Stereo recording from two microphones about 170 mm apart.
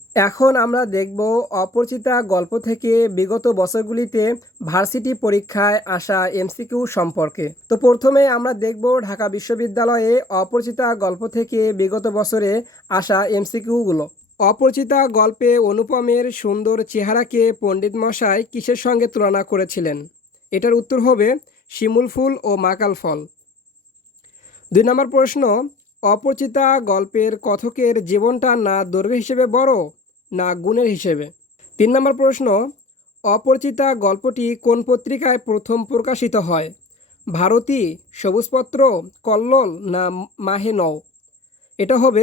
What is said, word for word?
এখন আমরা দেখব অপরিচিতা গল্প থেকে বিগত বছরগুলিতে ভার্সিটি পরীক্ষায় আসা এমসিকিউ সম্পর্কে। তো প্রথমে আমরা দেখব ঢাকা বিশ্ববিদ্যালয়ে অপরিচিতা গল্প থেকে বিগত বছরে আসা এমসিকিউগুলো। অপরিচিতা গল্পে অনুপমের সুন্দর চেহারাকে পণ্ডিত মশাই কিসের সঙ্গে তুলনা করেছিলেন? এটার উত্তর হবে শিমুল ফুল ও মাকাল ফল। দুই নম্বর প্রশ্ন, অপরিচিতা গল্পের কথকের জীবনটা না দৈর্ঘ্য হিসেবে বড় না গুণের হিসেবে? তিন নম্বর প্রশ্ন, অপরিচিতা গল্পটি কোন পত্রিকায় প্রথম প্রকাশিত হয়? ভারতী, সবুজপত্র, কল্লোল না মাহে নও? এটা হবে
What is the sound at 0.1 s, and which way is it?
Speech, 20° left (ahead or behind).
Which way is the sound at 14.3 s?
55° left (ahead or behind).